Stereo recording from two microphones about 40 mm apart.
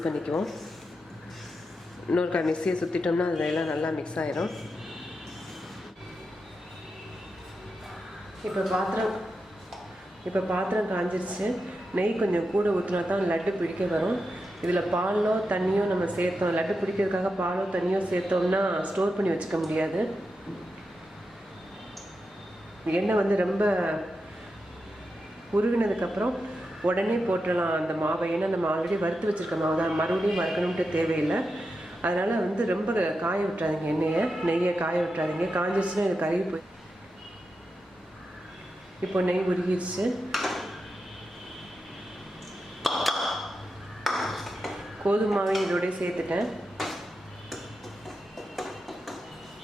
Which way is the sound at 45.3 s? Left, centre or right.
Centre.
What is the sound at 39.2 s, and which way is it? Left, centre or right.
A woman's voice, right.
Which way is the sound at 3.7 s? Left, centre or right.
Left.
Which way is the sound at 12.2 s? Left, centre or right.
Right.